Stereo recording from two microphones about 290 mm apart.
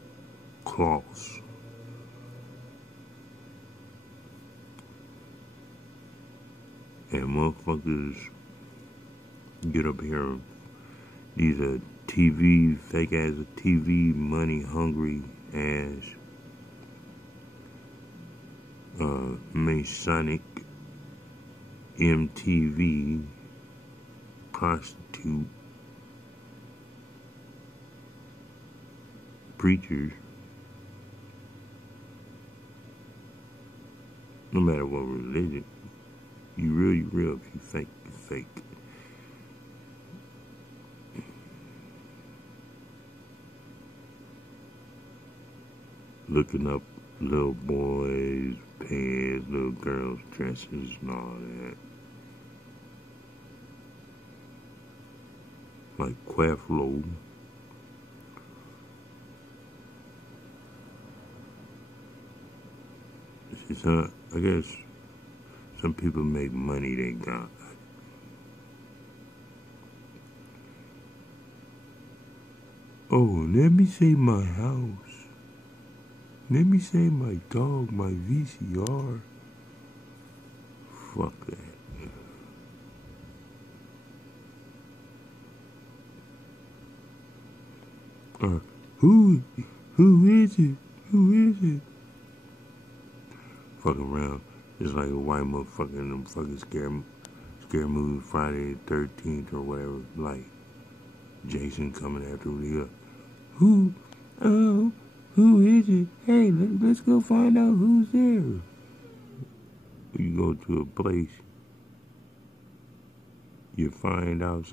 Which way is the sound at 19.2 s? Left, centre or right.
Left.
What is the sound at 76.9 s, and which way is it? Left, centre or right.
Speech, left.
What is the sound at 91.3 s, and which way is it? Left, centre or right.
Speech, left.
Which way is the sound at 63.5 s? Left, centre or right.
Centre.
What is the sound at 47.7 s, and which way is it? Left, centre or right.
Speech, left.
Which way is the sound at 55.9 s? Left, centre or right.
Centre.